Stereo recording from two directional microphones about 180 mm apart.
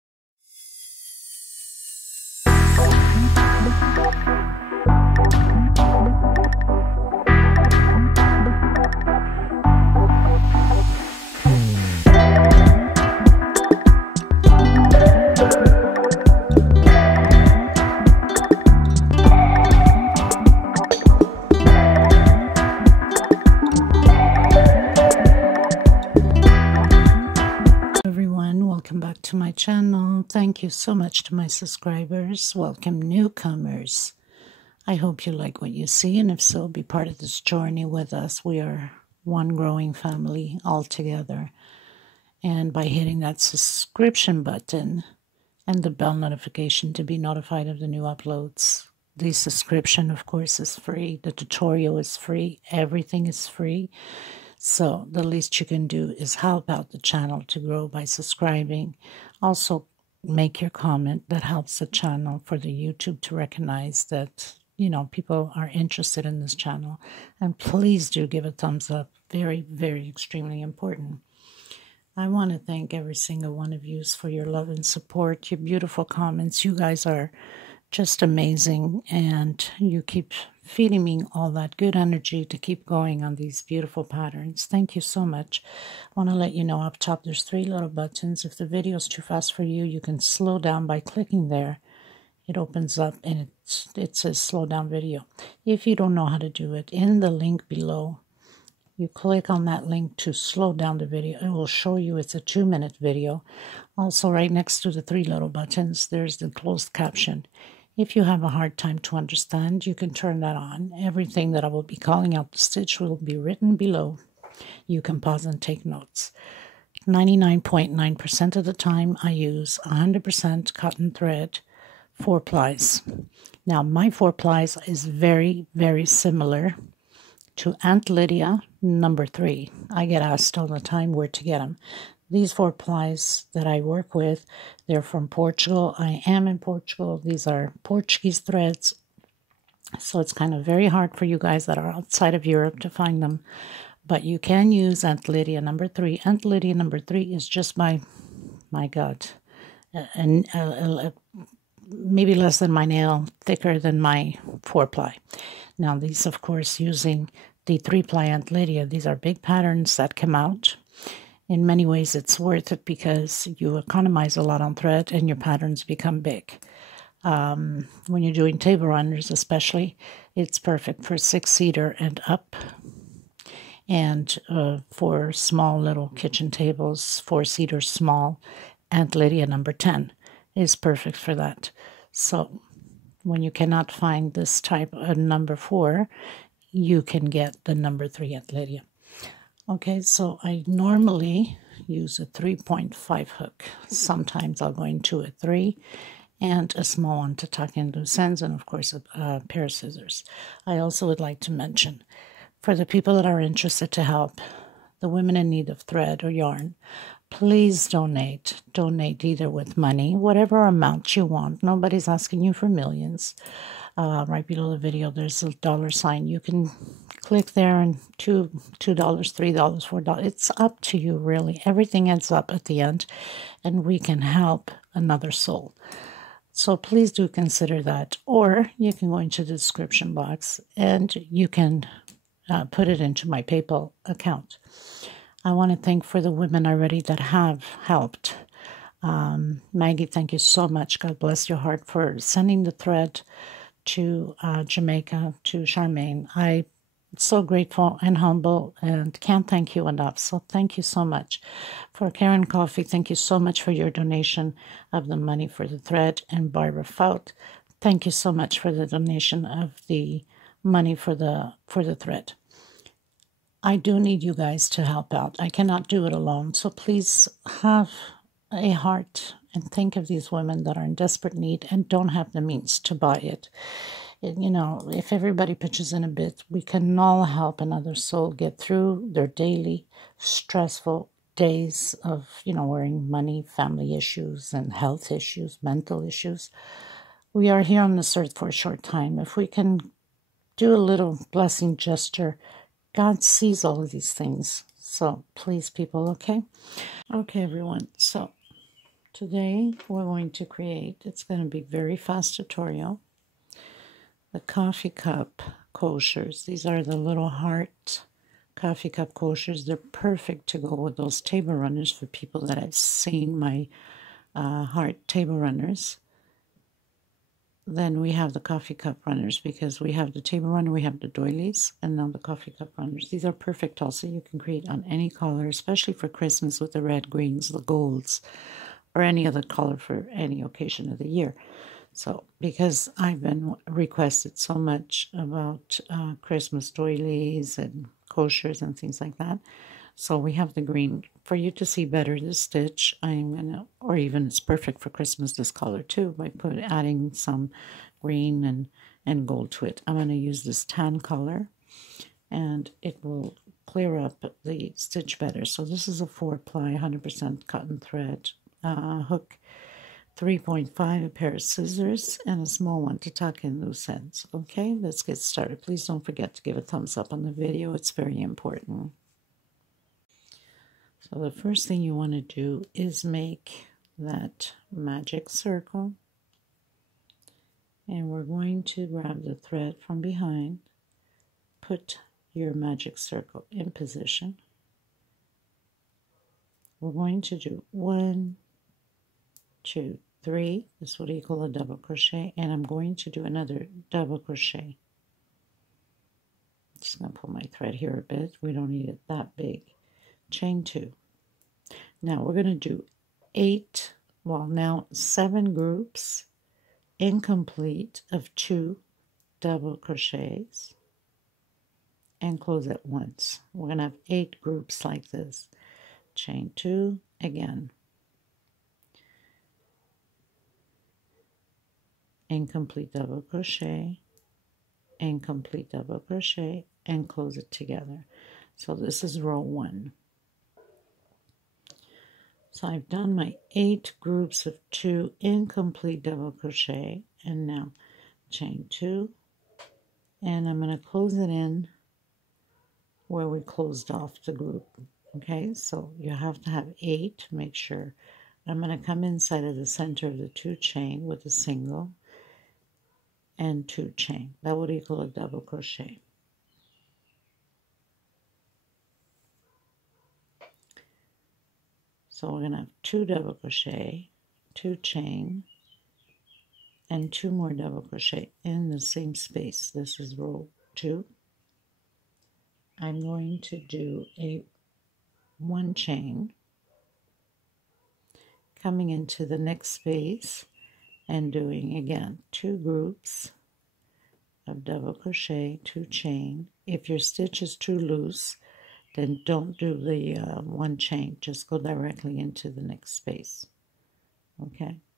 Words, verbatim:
To my channel. Thank you so much to my subscribers. Welcome newcomers. I hope you like what you see, and if so, be part of this journey with us. We are one growing family all together. And by hitting that subscription button and the bell notification to be notified of the new uploads. The subscription, of course, is free. The tutorial is free. Everything is free. So the least you can do is help out the channel to grow by subscribing. Also, make your comment. That helps the channel for the YouTube to recognize that, you know, people are interested in this channel. And please do give a thumbs up. Very, very extremely important. I want to thank every single one of you for your love and support, your beautiful comments. You guys are just amazing, and you keep feeding me all that good energy to keep going on these beautiful patterns. Thank you so much. I want to let you know up top there's three little buttons. If the video is too fast for you, you can slow down by clicking there. It opens up and it's, it says slow down video. If you don't know how to do it, in the link below, you click on that link to slow down the video. It will show you it's a two minute video. Also, right next to the three little buttons, there's the closed caption. If you have a hard time to understand, you can turn that on. Everything that I will be calling out the stitch will be written below. You can pause and take notes. ninety-nine point nine percent of the time, I use one hundred percent cotton thread, four plies. Now, my four plies is very, very similar to Aunt Lydia number three. I get asked all the time where to get them. These four plies that I work with, they're from Portugal. I am in Portugal. These are Portuguese threads. So it's kind of very hard for you guys that are outside of Europe to find them. But you can use Aunt Lydia number three. Aunt Lydia number three is just my, my God, and maybe less than my nail, thicker than my four ply. Now these, of course, using the three ply Aunt Lydia, these are big patterns that come out. In many ways, it's worth it because you economize a lot on thread and your patterns become big. Um, when you're doing table runners especially, it's perfect for six-seater and up. And uh, for small little kitchen tables, four-seater small, Aunt Lydia number ten is perfect for that. So when you cannot find this type of number four, you can get the number three Aunt Lydia. Okay, so I normally use a three point five hook. Sometimes I'll go into a three and a small one to tuck in loose ends, and of course a, a pair of scissors. I also would like to mention, for the people that are interested to help the women in need of thread or yarn, please donate. Donate either with money, whatever amount you want. Nobody's asking you for millions. Uh, right below the video, there's a dollar sign. You can click there and two, two dollars, three dollars, four dollars. It's up to you, really. Everything ends up at the end, and we can help another soul. So please do consider that. Or you can go into the description box and you can uh, put it into my PayPal account. I want to thank for the women already that have helped. Um, Maggie, thank you so much. God bless your heart for sending the thread to uh, Jamaica, to Charmaine. I'm so grateful and humble and can't thank you enough. So thank you so much. For Karen Coffee, thank you so much for your donation of the money for the thread. And Barbara Faut, thank you so much for the donation of the money for the for the thread. I do need you guys to help out. I cannot do it alone. So please have a heart and think of these women that are in desperate need and don't have the means to buy it. it. You know, if everybody pitches in a bit, we can all help another soul get through their daily stressful days of, you know, worrying money, family issues, and health issues, mental issues. We are here on this earth for a short time. If we can do a little blessing gesture, God sees all of these things. So please, people, okay? Okay, everyone. So today we're going to create, it's going to be a very fast tutorial, the coffee cup koshers. These are the little heart coffee cup koshers. They're perfect to go with those table runners for people that have seen my uh, heart table runners. Then we have the coffee cup runners, because we have the table runner, we have the doilies, and now the coffee cup runners. These are perfect also. You can create on any color, especially for Christmas with the red, greens, the golds, or any other color for any occasion of the year. So, because I've been requested so much about uh, Christmas doilies and koshers and things like that. So we have the green. For you to see better this stitch, I'm gonna, or even it's perfect for Christmas, this color too, by put adding some green and, and gold to it. I'm gonna use this tan color, and it will clear up the stitch better. So this is a four ply, one hundred percent cotton thread uh, hook, three point five, a pair of scissors, and a small one to tuck in loose ends. Okay, let's get started. Please don't forget to give a thumbs up on the video. It's very important. So the first thing you want to do is make that magic circle, and we're going to grab the thread from behind, put your magic circle in position. We're going to do one, two, three, this would equal a double crochet, and I'm going to do another double crochet. Just going to pull my thread here a bit, we don't need it that big. Chain two. Now we're going to do eight, well now seven groups incomplete of two double crochets and close at once. We're going to have eight groups like this. Chain two again. Incomplete double crochet, incomplete double crochet, and close it together. So this is row one. So I've done my eight groups of two incomplete double crochet, and now chain two, and I'm going to close it in where we closed off the group. Okay, so you have to have eight. Make sure. I'm going to come inside of the center of the two chain with a single and two chain. That would equal a double crochet. So we're going to have two double crochet, two chain, and two more double crochet in the same space. This is row two. I'm going to do a one chain, coming into the next space and doing again two groups of double crochet, two chain. If your stitch is too loose, then don't do the uh, one chain, just go directly into the next space. Okay,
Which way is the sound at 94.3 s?
30° right (ahead or behind).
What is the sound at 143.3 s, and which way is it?
Speech, 40° right (ahead or behind).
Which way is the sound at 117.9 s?
45° right (ahead or behind).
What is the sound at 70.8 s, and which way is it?
Speech, 35° right (ahead or behind).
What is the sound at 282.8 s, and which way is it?
Speech, 25° right (ahead or behind).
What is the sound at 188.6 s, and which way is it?
Speech, 30° right (ahead or behind).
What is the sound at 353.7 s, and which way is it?
Speech, 45° right (ahead or behind).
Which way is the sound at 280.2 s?
20° right (ahead or behind).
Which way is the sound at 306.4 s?
40° right (ahead or behind).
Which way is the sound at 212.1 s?
40° right (ahead or behind).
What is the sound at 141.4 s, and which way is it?
Speech, 40° right (ahead or behind).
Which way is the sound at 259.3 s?
40° right (ahead or behind).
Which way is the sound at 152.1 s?
40° right (ahead or behind).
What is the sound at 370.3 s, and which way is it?
Whispering, 35° right (ahead or behind).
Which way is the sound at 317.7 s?
40° right (ahead or behind).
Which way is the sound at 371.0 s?
40° right (ahead or behind).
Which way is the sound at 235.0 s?
35° right (ahead or behind).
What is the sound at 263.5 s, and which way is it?
Speech, 35° right (ahead or behind).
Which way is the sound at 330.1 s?
40° right (ahead or behind).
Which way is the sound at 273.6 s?
20° right (ahead or behind).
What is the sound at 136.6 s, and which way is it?
A woman's voice, 25° right (ahead or behind).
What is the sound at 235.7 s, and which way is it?
Speech, 35° right (ahead or behind).